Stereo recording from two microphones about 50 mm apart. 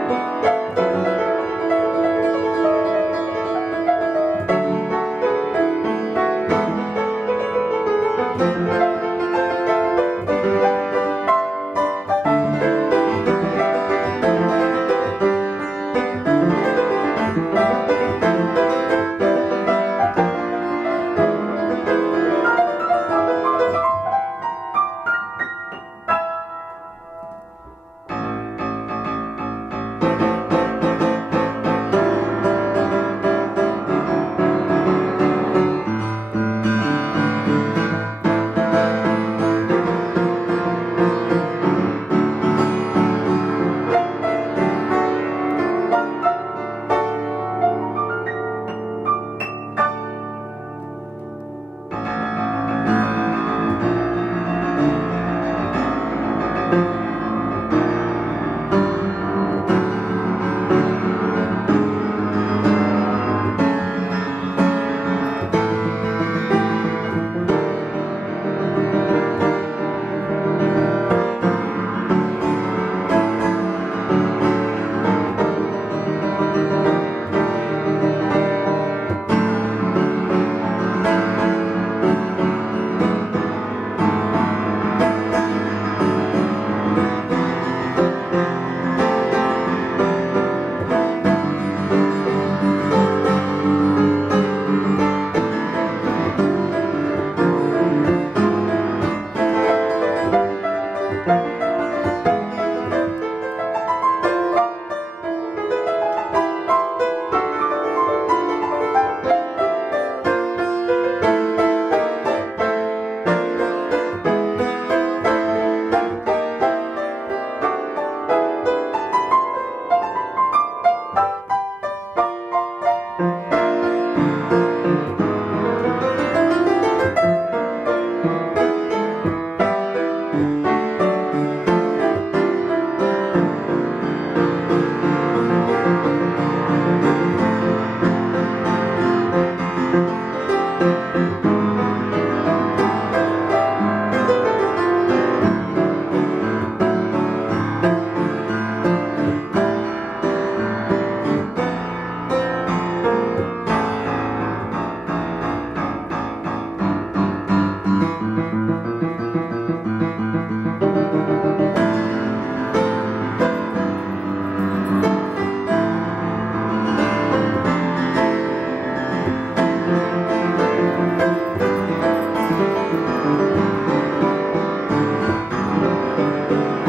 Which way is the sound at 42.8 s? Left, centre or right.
Centre.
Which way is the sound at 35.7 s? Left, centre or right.
Left.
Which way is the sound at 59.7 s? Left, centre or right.
Centre.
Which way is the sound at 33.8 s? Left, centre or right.
Centre.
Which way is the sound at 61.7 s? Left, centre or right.
Centre.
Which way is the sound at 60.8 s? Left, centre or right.
Left.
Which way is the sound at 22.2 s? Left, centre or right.
Left.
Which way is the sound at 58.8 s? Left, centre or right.
Left.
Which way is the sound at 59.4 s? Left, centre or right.
Left.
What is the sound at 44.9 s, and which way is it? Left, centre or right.
Music, centre.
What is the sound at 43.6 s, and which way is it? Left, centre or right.
Music, right.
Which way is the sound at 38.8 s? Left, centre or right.
Left.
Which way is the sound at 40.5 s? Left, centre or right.
Centre.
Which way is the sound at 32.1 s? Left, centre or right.
Right.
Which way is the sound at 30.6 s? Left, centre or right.
Left.